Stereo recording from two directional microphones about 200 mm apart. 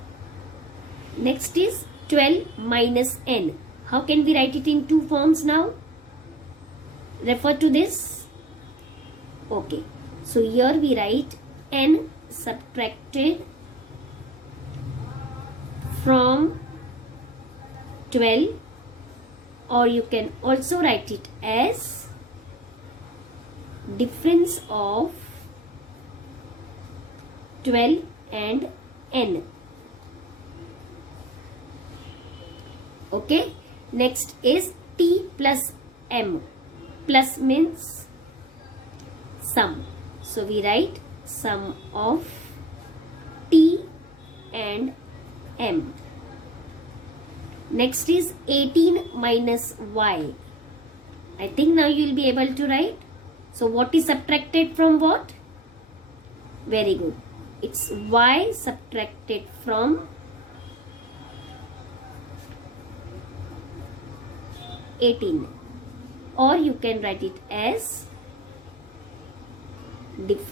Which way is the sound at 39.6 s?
40° right (ahead or behind).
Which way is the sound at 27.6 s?
35° right (ahead or behind).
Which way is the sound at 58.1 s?
40° right (ahead or behind).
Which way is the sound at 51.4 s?
40° right (ahead or behind).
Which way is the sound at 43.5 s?
35° right (ahead or behind).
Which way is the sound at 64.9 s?
40° right (ahead or behind).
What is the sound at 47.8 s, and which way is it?
A woman's voice, 40° right (ahead or behind).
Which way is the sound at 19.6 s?
35° right (ahead or behind).